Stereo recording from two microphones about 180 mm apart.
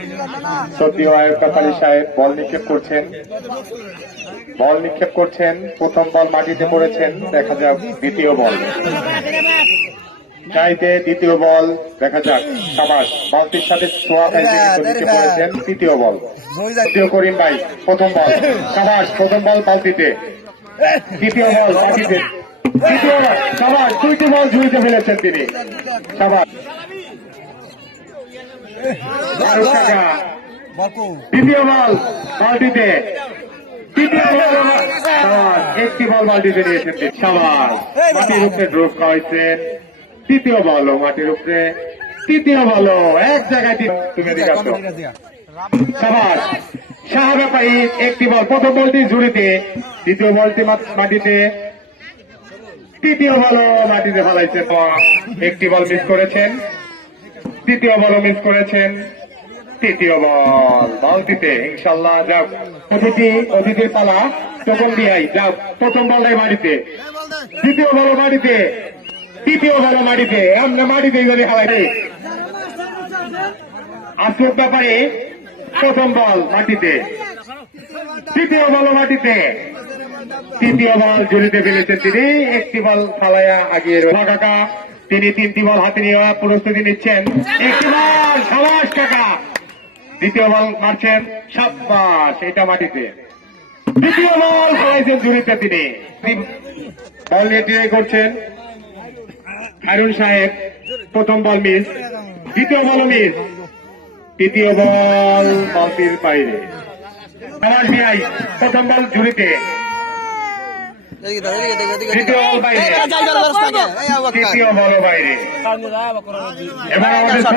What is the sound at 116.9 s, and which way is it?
A man's voice, 50° left (ahead or behind).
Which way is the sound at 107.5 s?
55° left (ahead or behind).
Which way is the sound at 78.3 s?
50° left (ahead or behind).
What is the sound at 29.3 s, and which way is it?
A man's voice, 55° left (ahead or behind).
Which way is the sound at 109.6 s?
5° right (ahead or behind).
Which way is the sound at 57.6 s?
50° left (ahead or behind).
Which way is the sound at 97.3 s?
50° left (ahead or behind).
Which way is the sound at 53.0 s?
50° left (ahead or behind).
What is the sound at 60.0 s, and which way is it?
A man's voice, 50° left (ahead or behind).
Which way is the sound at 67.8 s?
45° left (ahead or behind).